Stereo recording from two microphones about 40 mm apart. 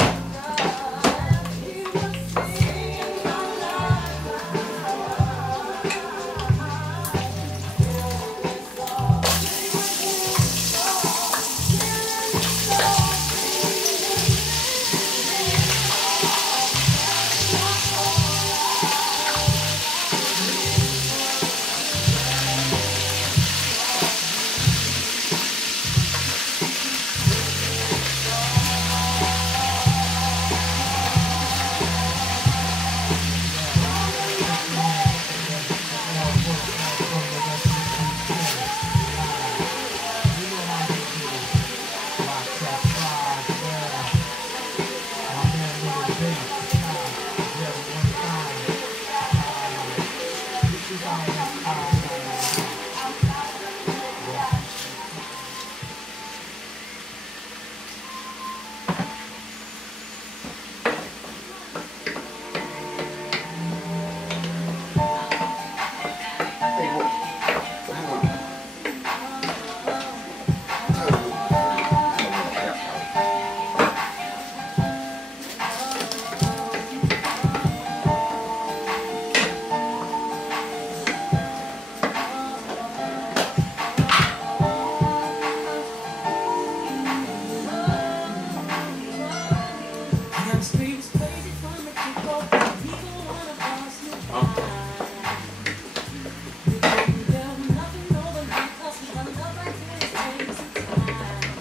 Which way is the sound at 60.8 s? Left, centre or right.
Centre.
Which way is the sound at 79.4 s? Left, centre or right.
Left.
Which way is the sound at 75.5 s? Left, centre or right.
Centre.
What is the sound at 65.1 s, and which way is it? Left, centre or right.
Stir, centre.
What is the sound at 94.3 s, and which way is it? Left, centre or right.
Music, centre.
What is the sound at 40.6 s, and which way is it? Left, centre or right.
Music, centre.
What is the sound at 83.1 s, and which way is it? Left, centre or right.
Music, centre.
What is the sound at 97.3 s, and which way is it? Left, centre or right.
Music, centre.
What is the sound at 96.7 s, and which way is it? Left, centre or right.
Dishes, left.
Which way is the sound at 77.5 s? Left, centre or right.
Centre.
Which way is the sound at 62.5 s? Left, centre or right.
Centre.